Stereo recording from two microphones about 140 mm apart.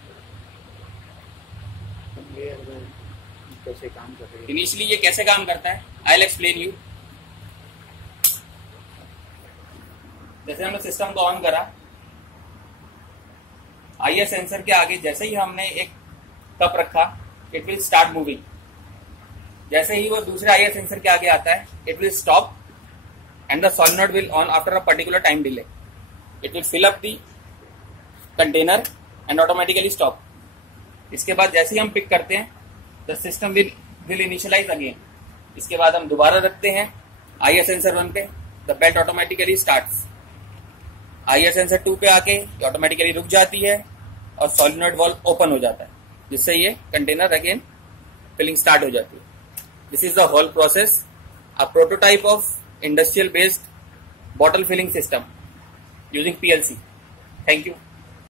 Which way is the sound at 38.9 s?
90° right.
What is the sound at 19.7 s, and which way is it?
Speech, 90° right.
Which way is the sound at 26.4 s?
50° right (ahead or behind).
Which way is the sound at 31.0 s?
80° right.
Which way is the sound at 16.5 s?
75° right (ahead or behind).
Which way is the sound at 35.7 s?
80° right.